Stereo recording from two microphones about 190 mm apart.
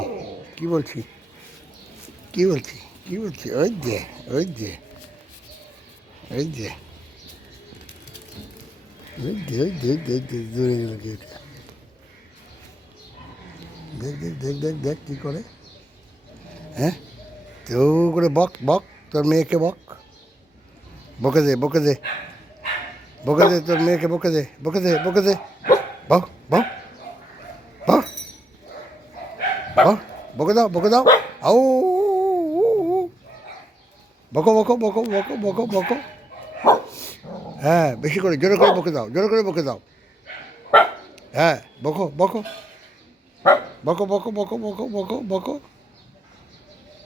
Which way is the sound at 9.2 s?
25° left (ahead or behind).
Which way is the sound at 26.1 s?
5° left (ahead or behind).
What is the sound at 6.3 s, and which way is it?
Speech, centre (ahead or behind).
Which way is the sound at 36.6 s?
15° left (ahead or behind).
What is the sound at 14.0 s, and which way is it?
Speech, 15° left (ahead or behind).